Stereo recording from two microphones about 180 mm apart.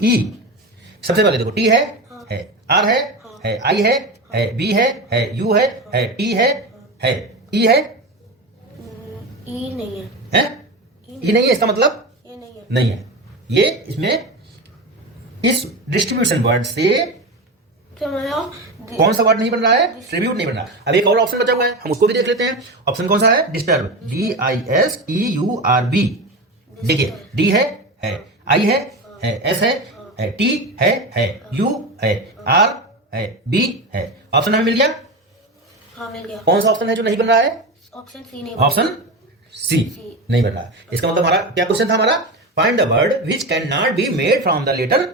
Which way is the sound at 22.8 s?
60° right (ahead or behind).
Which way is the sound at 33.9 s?
65° right (ahead or behind).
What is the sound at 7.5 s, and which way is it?
Speech, 70° right (ahead or behind).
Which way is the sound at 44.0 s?
60° right (ahead or behind).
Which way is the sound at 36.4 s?
70° right (ahead or behind).